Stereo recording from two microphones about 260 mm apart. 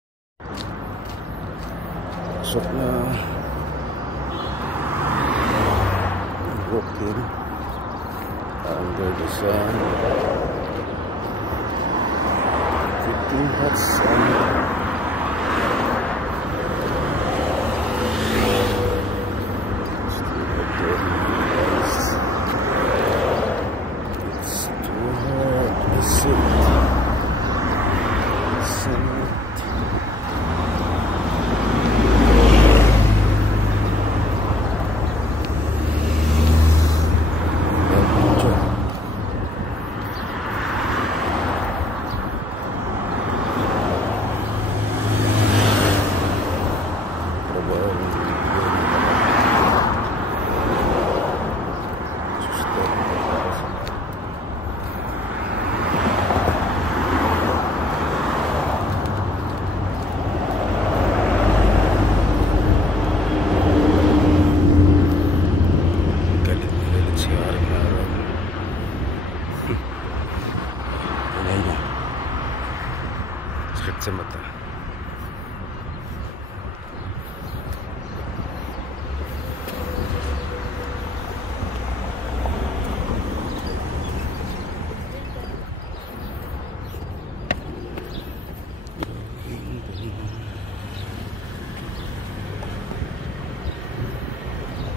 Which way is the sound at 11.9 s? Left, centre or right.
Centre.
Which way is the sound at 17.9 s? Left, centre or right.
Centre.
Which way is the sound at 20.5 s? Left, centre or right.
Centre.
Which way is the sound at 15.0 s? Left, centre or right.
Centre.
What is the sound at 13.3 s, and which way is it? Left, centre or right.
Speech, centre.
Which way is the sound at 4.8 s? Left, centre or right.
Centre.